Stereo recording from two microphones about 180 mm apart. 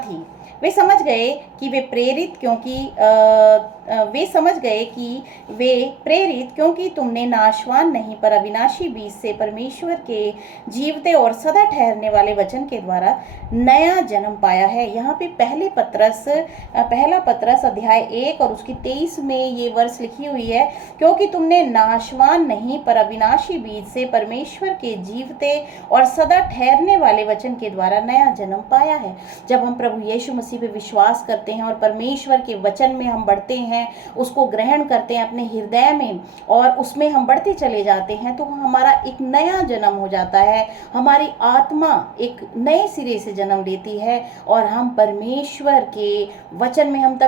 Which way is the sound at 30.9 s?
60° left (ahead or behind).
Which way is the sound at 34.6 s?
55° left (ahead or behind).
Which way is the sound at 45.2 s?
15° left (ahead or behind).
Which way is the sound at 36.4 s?
55° left (ahead or behind).